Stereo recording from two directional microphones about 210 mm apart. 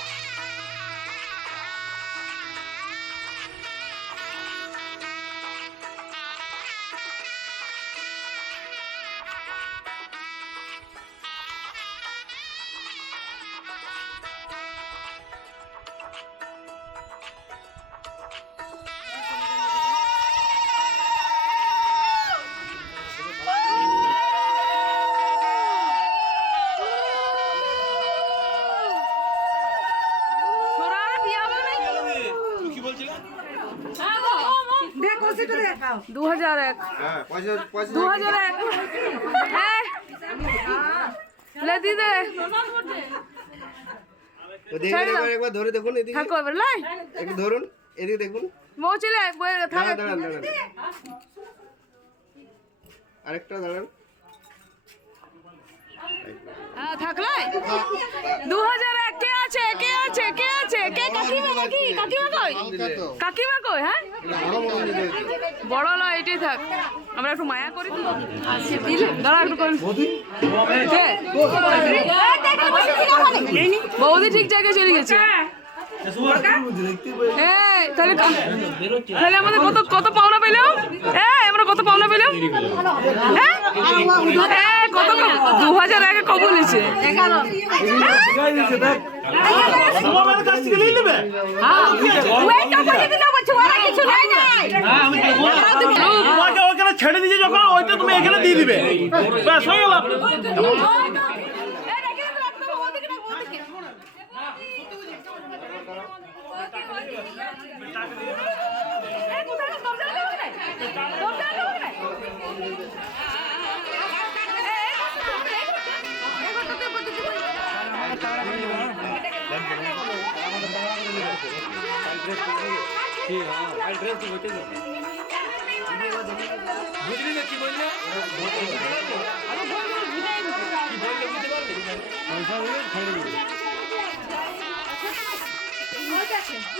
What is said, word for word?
दो हजार एक दो हजार एक ले दी दे एक बार धरे देखুন এদিকে থাকো এবার লাই একটু ধরুন এদিকে দেখুন মো চলে থাক দাঁড়ান দাঁড়ান আরেকটা দাঁড়ান হ্যাঁ থাক লাই दो हजार एक কে আছে কে আছে কে আছে কে কাকিমা কাকি কাকিমা কই কাকিমা কই হ্যাঁ বড় লয় এটাই থাক আমরা একটু মায়া করি তো আসি দিলে দাঁড়া একটু কোন কে বৌদি ঠিক জায়গায় চলে গেছে এই তাহলে তাহলে আমাদের কত কত পাওনা পেলাম এই আমরা কত পাওনা পেলাম হ্যাঁ এই কত दो हजार এক কবুল হয়েছে এগারো গাইছে দেখ তোমার মানে কাছ থেকে নিয়ে নেবে হ্যাঁ ওইটা বলে দিলে বলছো ওরা কিছু নাই নাই না আমি বলবো তোমাকে ওখানে ছেড়ে দিয়েছে যখন ওইটা তুমি এখানে দিয়ে দিবে বাস হয়ে গেল বুঝলি না কি বললে কি বললে বুঝতে পারলে পয়সা হয়ে ছেড়ে দিবে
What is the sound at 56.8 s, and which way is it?
Speech, centre (ahead or behind).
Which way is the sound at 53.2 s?
40° left (ahead or behind).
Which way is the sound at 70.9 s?
20° right (ahead or behind).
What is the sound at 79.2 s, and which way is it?
A woman's voice, 5° left (ahead or behind).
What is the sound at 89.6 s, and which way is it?
Speech, 15° left (ahead or behind).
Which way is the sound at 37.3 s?
55° left (ahead or behind).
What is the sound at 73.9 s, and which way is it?
A woman's voice, 15° right (ahead or behind).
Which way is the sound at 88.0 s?
5° right (ahead or behind).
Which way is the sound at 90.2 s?
15° right (ahead or behind).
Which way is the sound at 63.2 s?
10° left (ahead or behind).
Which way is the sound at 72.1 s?
20° left (ahead or behind).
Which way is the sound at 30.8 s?
5° left (ahead or behind).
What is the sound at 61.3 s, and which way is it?
Speech, 10° right (ahead or behind).